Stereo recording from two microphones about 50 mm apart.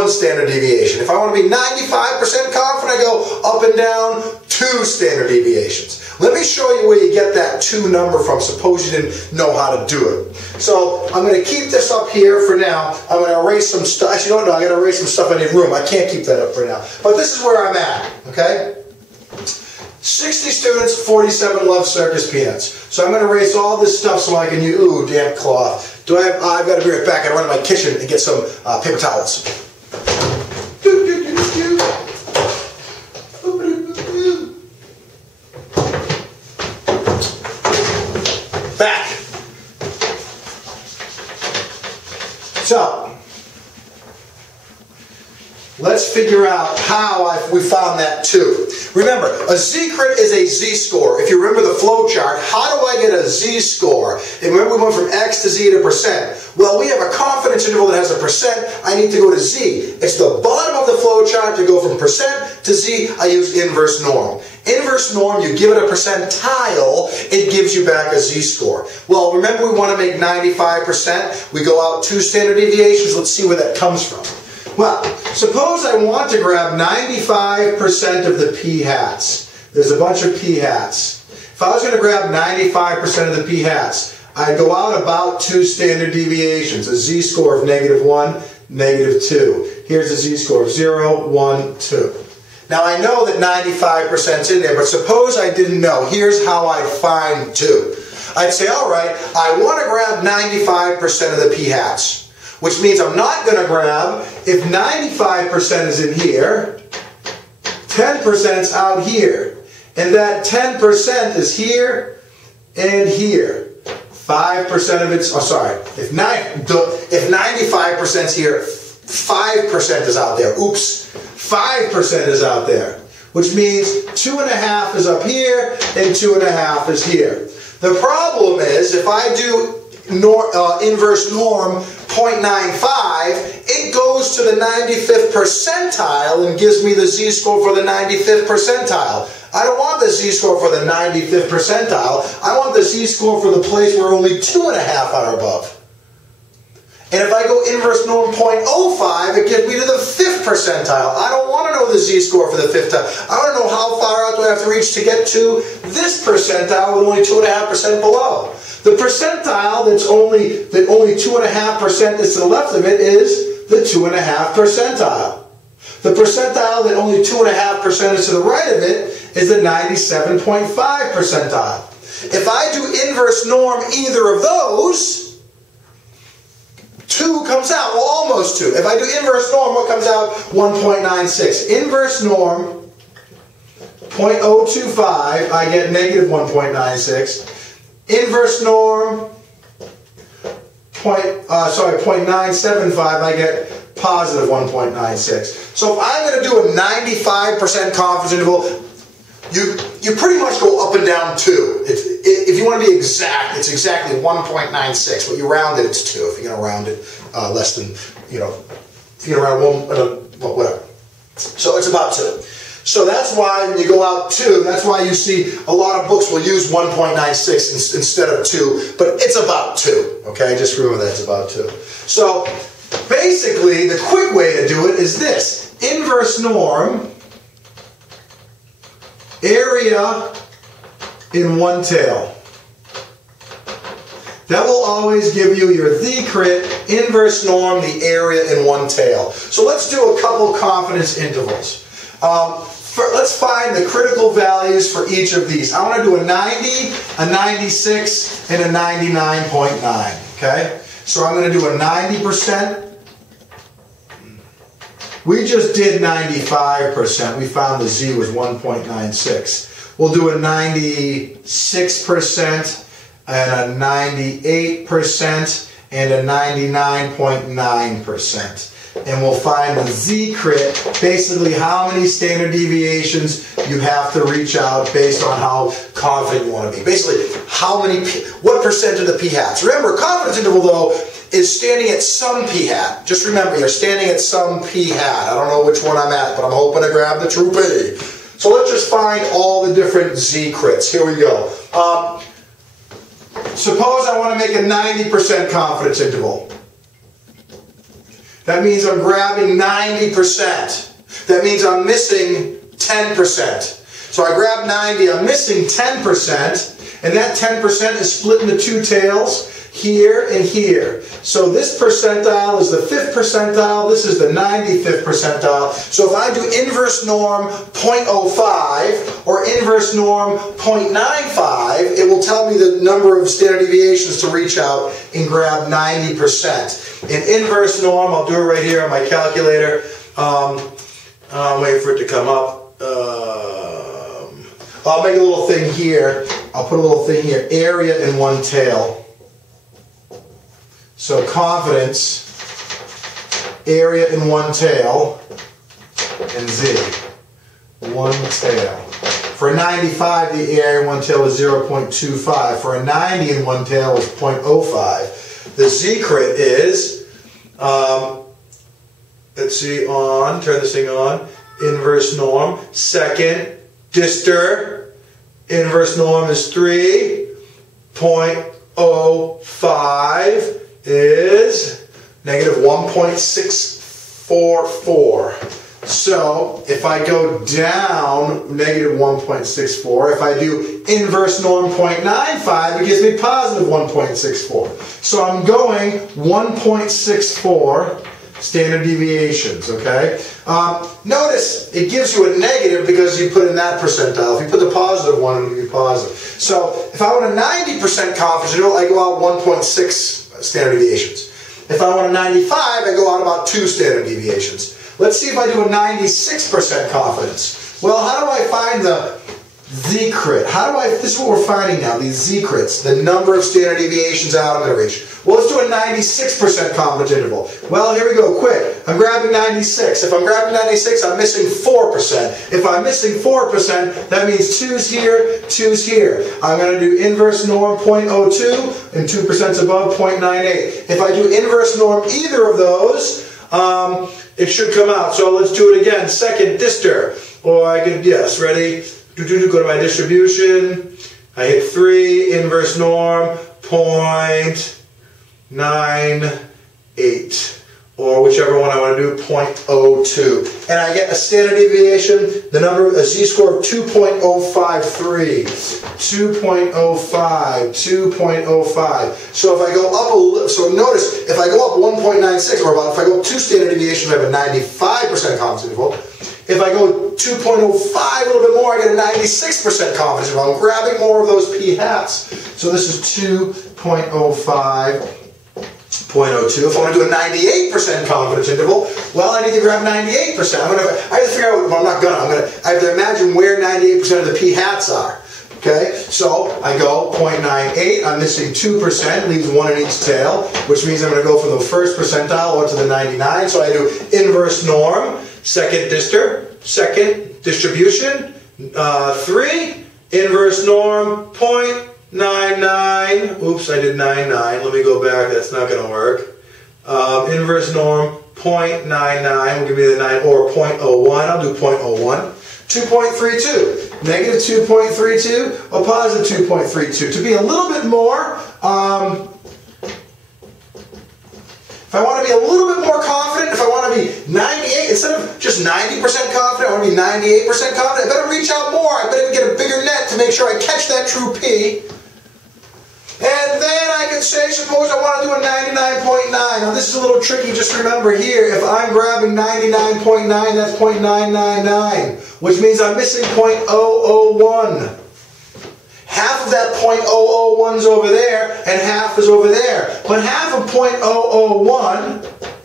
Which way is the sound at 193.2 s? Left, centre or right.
Centre.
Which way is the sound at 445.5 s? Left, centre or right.
Centre.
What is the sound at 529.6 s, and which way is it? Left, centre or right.
Speech, centre.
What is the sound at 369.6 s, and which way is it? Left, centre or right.
Mantra, left.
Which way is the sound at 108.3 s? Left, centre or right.
Centre.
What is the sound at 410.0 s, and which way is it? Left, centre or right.
Speech, centre.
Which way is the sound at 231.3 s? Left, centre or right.
Centre.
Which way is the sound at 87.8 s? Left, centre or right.
Centre.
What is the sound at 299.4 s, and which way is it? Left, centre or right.
A man's voice, centre.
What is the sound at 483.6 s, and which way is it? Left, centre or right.
Speech, centre.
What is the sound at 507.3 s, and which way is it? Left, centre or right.
Speech, centre.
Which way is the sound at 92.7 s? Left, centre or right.
Centre.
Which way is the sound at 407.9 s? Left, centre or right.
Centre.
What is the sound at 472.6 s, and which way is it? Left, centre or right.
Speech, centre.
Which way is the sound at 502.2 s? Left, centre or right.
Left.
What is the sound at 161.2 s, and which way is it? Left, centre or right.
Speech, centre.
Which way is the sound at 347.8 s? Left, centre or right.
Centre.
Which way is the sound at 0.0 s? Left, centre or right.
Centre.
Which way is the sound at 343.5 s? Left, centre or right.
Centre.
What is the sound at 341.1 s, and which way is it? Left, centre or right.
A man's voice, centre.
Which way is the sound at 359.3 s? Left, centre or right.
Centre.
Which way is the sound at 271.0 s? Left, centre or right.
Centre.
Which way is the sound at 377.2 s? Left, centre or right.
Centre.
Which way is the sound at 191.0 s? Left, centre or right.
Centre.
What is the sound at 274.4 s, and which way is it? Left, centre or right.
Speech, centre.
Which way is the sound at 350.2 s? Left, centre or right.
Centre.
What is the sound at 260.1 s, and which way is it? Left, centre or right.
Speech, centre.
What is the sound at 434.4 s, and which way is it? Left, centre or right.
A man's voice, left.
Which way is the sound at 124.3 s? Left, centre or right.
Centre.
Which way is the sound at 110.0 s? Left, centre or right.
Centre.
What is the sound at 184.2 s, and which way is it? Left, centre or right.
A man's voice, centre.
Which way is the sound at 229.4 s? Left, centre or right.
Centre.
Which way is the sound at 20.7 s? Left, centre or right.
Centre.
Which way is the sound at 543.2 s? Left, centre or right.
Centre.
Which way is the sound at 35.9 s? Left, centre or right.
Centre.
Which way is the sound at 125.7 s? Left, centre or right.
Centre.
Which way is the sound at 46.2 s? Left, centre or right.
Centre.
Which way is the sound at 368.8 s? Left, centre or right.
Centre.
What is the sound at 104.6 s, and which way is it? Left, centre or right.
Speech, centre.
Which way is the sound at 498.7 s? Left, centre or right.
Centre.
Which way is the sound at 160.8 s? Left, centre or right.
Centre.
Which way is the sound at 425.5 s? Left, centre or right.
Centre.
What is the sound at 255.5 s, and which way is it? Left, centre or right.
Speech, centre.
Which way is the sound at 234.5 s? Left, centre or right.
Centre.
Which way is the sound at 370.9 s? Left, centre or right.
Centre.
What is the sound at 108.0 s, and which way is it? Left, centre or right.
Speech, centre.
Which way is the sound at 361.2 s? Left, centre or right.
Centre.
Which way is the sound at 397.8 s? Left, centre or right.
Centre.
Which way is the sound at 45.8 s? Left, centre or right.
Centre.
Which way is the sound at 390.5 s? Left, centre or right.
Centre.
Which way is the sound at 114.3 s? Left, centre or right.
Centre.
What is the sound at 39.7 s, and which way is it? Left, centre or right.
Drawer open or close, centre.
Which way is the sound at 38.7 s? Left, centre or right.
Centre.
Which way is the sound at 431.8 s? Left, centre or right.
Centre.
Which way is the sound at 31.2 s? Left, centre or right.
Left.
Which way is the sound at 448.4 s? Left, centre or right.
Centre.